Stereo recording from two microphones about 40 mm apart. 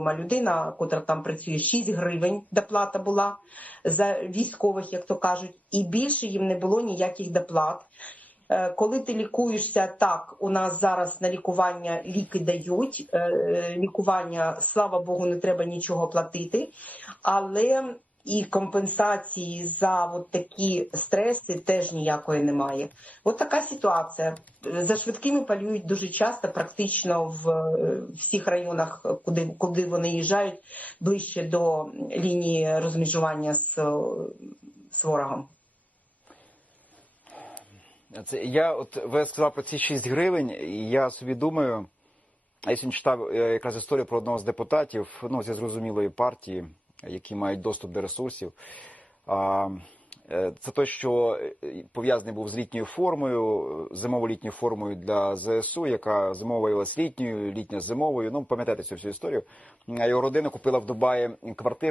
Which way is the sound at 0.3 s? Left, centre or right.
Left.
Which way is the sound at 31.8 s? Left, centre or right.
Left.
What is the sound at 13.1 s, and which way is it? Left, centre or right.
Speech, left.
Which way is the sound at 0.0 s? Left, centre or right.
Left.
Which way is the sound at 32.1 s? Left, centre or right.
Left.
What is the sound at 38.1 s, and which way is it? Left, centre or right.
Speech, left.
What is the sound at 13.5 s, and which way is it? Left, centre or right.
Speech, left.